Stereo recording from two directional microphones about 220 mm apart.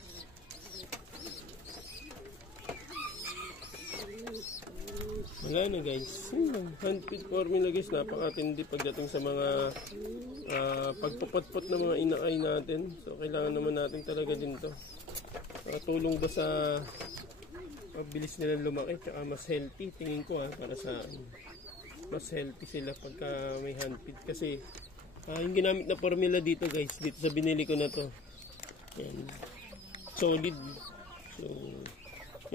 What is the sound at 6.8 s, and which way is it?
Speech, 45° left (ahead or behind).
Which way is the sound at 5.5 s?
30° left (ahead or behind).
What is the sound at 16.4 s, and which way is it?
Speech, 45° left (ahead or behind).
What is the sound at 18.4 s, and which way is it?
Speech, 45° left (ahead or behind).